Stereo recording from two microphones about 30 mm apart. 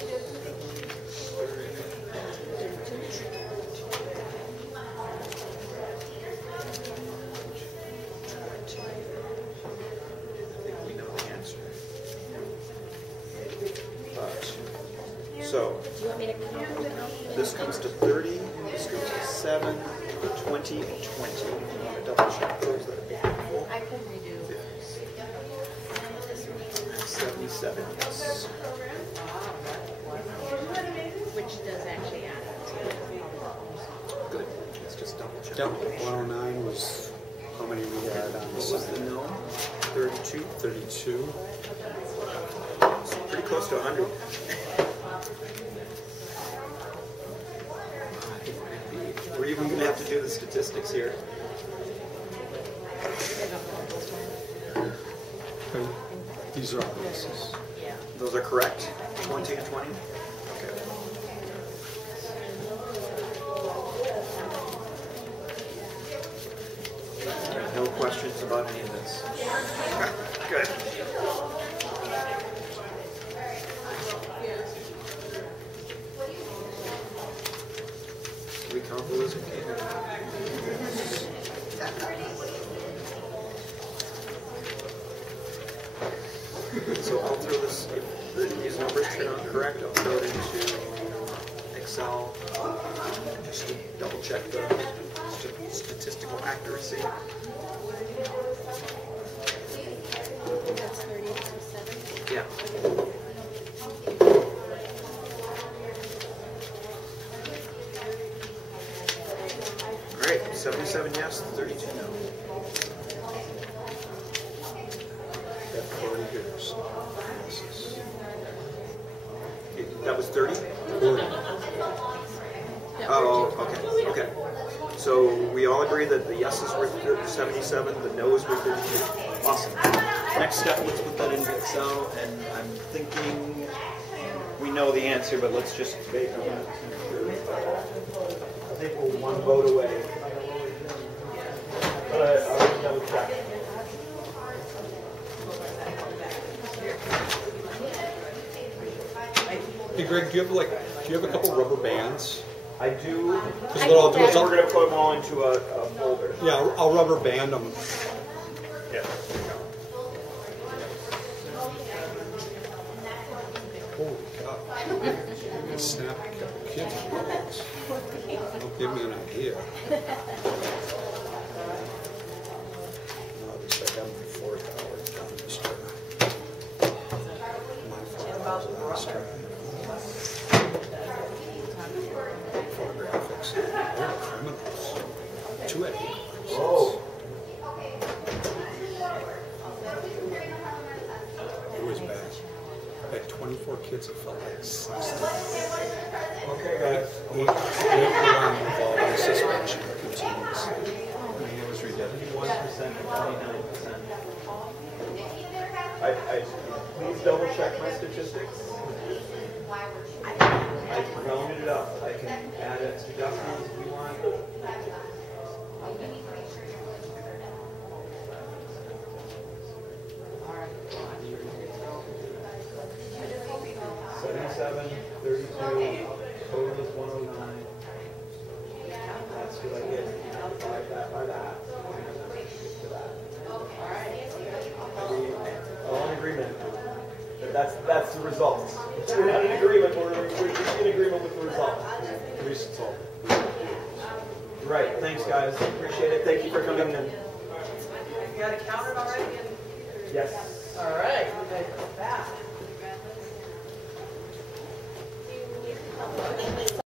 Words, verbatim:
So, this comes to thirty, this goes to seven, twenty, and twenty. You want to double check those that are equal? I can redo. seventy-seven, yes. Which does actually add up. Good. Let's just double check. Double. one oh nine was how many we had on the side? What was the no? thirty-two. thirty-two. So pretty close to one hundred. We're even going to have to do the statistics here. Okay. These are all guesses. Those are correct? twenty and twenty? Okay. No questions about any of this? Good. We count the lizard king. So I'll throw this, if these numbers turn out correct, I'll throw it into Excel just to double check the st statistical accuracy. That's thirty to seven? Yeah. seventy-seven yes, thirty-two no. Got forty hitters. That was thirty? forty. Oh, okay, okay. So we all agree that the yeses were seventy-seven, the no's were thirty-two. Awesome. Next step, let's put that into Excel, and I'm thinking we know the answer, but let's just make it. I think we're one vote away. But I, I'll double check. Hey Greg, do you have like, do you have a couple rubber bands? I do. Because what I'll do is I'll, we're going to put them all into a, a folder. Yeah, I'll, I'll rubber band them. Yeah. Holy cow! Snap a couple kids' balls. Don't give me an idea. Oh. It was bad. I had twenty-four kids that felt like sixty. Okay, guys. Eight, eight were on involved suspension continuously. I mean, it was ridiculous. one percent and twenty-nine percent. I, I, please double check my statistics. I rounded it up. I can add it to decimals if you want. seventy-seven, thirty-two, total is one oh nine. That's what I get. Divide that by that. We're all in agreement. That's that's the result. We're not in agreement. We're, we're just in agreement with the result. Result. Right. Thanks, guys. Appreciate it. Thank you for coming in. You got it counted already? Yes. All right. You guys are fast.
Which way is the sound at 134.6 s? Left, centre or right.
Centre.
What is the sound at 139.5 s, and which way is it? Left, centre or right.
A man's voice, centre.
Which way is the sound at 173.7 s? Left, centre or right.
Centre.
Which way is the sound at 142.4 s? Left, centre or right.
Centre.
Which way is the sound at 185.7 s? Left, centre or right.
Centre.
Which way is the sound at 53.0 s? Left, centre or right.
Centre.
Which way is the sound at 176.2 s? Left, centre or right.
Centre.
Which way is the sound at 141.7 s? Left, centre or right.
Centre.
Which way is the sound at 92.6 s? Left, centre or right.
Centre.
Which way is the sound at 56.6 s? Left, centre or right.
Centre.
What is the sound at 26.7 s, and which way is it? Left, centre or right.
Music, centre.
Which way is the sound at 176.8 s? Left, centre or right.
Centre.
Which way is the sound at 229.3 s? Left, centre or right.
Centre.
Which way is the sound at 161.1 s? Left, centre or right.
Centre.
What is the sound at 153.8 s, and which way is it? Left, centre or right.
Speech, centre.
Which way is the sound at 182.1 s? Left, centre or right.
Centre.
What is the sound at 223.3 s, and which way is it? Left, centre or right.
Music, centre.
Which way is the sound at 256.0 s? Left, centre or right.
Centre.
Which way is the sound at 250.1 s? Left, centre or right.
Right.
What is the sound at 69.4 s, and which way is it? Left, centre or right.
Speech, centre.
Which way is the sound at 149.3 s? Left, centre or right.
Centre.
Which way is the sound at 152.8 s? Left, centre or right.
Centre.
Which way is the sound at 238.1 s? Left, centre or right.
Centre.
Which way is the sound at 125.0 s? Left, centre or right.
Centre.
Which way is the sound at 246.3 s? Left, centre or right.
Centre.